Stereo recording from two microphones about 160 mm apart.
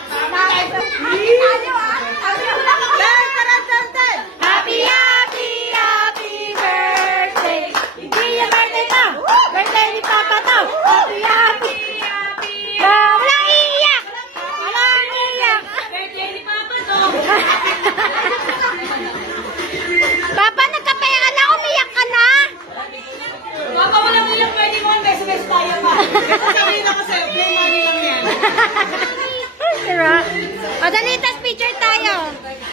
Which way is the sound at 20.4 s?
Centre (ahead or behind).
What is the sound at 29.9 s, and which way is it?
Music, centre (ahead or behind).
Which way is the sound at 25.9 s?
10° right (ahead or behind).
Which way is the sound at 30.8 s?
Centre (ahead or behind).